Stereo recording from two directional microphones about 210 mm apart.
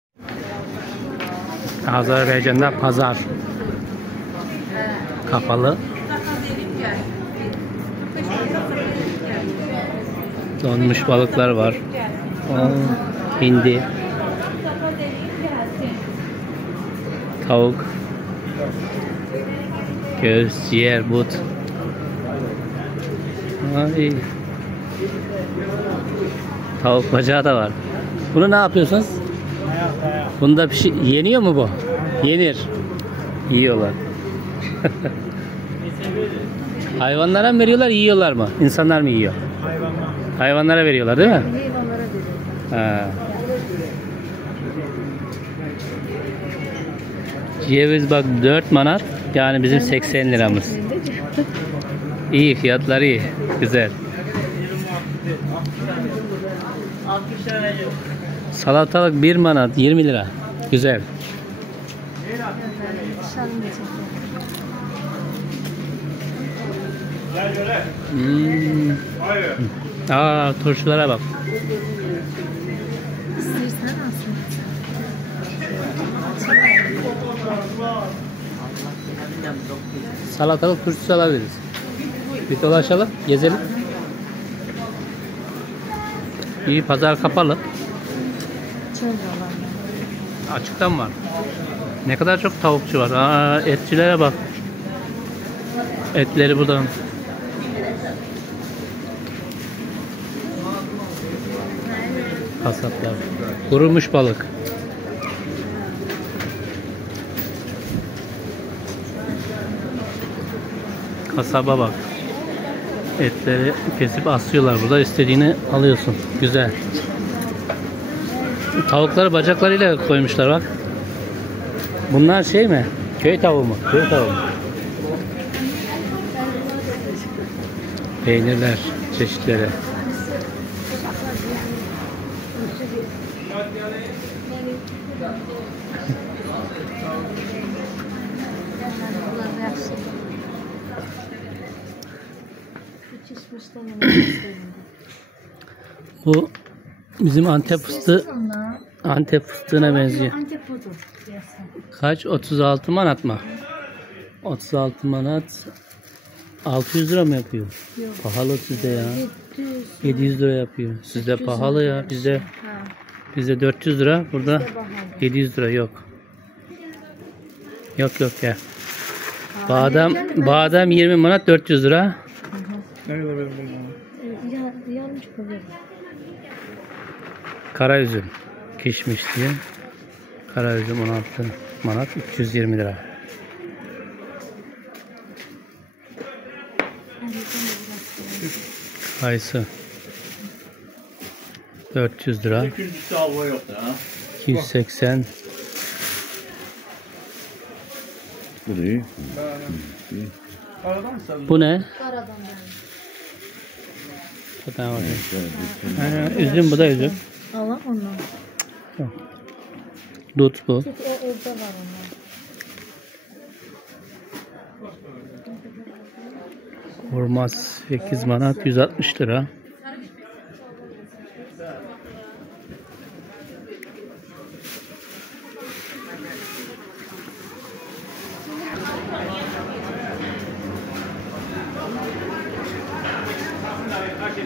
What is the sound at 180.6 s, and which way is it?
Speech, 10° right (ahead or behind).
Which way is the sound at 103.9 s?
Centre (ahead or behind).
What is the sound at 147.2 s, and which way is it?
Speech, 20° right (ahead or behind).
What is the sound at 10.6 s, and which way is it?
Speech, 5° right (ahead or behind).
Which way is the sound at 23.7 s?
10° right (ahead or behind).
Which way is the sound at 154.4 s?
10° right (ahead or behind).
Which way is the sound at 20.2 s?
5° right (ahead or behind).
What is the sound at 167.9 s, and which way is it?
Speech, 10° right (ahead or behind).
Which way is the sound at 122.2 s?
10° right (ahead or behind).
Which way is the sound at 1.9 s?
10° right (ahead or behind).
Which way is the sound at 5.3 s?
15° right (ahead or behind).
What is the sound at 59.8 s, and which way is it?
Speech, 25° right (ahead or behind).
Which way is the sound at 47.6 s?
5° right (ahead or behind).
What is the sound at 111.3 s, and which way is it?
Speech, centre (ahead or behind).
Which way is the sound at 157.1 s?
10° left (ahead or behind).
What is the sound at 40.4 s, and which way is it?
Speech, 10° right (ahead or behind).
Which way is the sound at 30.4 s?
20° right (ahead or behind).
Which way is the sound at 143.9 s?
15° right (ahead or behind).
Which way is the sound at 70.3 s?
5° right (ahead or behind).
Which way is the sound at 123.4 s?
10° left (ahead or behind).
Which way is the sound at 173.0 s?
55° right (ahead or behind).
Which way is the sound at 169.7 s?
5° right (ahead or behind).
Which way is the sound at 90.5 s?
5° right (ahead or behind).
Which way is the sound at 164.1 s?
Centre (ahead or behind).